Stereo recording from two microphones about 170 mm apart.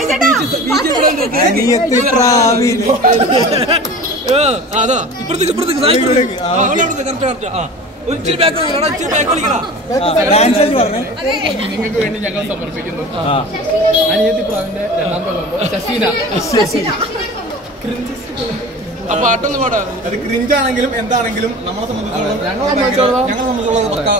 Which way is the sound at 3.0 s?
45° right (ahead or behind).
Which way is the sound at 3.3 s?
35° right (ahead or behind).